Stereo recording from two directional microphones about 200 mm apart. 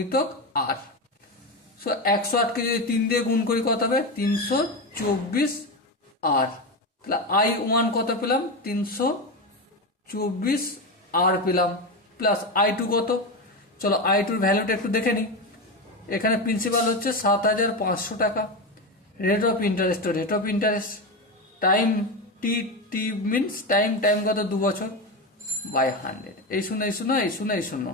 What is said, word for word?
গুণিতক আর। সো একশো আটকে যদি তিন দিয়ে গুণ করি কত হবে? তিনশো চব্বিশ আর। তাহলে আই ওয়ান কত পেলাম? তিনশো চব্বিশ আর পেলাম, প্লাস আই টু কত? চলো আই টুর ভ্যালুটা একটু দেখে নিই। এখানে প্রিন্সিপাল হচ্ছে সাত হাজার পাঁচশো টাকা, rate of interest rate of interest, time T T means time time কত? দু বছর, বাই হান্ড্রেড। এই শূন্য এই শূন্য এই শূন্য এই শূন্য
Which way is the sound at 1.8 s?
45° left (ahead or behind).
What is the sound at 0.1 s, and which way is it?
Speech, 45° left (ahead or behind).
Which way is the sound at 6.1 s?
45° left (ahead or behind).